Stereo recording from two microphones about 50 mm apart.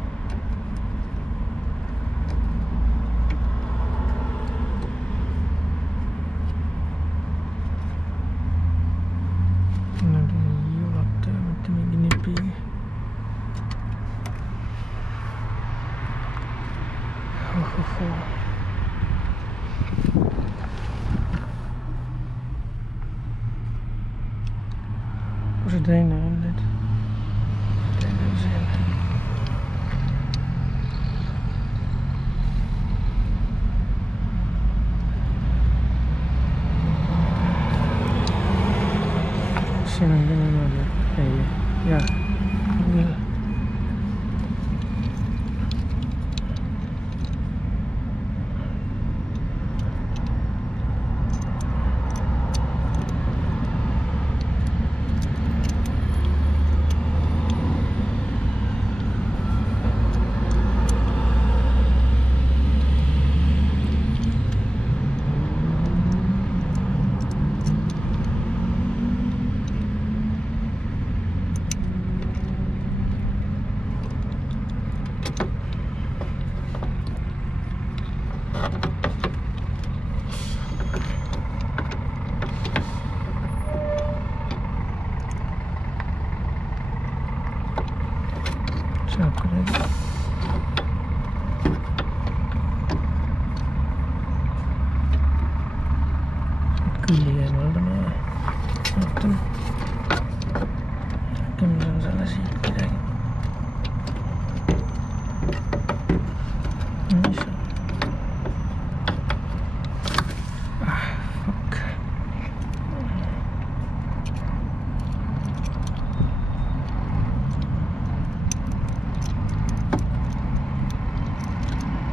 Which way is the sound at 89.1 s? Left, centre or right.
Centre.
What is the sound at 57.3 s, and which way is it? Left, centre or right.
Vehicle, centre.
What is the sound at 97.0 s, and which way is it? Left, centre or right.
Vehicle, centre.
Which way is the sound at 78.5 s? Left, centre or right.
Left.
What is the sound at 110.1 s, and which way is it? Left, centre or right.
Vehicle, centre.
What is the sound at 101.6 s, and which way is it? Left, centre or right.
Music, centre.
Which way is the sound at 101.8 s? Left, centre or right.
Centre.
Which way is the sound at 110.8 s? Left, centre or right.
Centre.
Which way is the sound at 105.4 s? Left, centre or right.
Centre.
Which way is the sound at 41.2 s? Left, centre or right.
Centre.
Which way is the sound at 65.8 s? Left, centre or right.
Centre.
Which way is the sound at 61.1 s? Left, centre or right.
Centre.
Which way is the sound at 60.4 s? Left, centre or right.
Centre.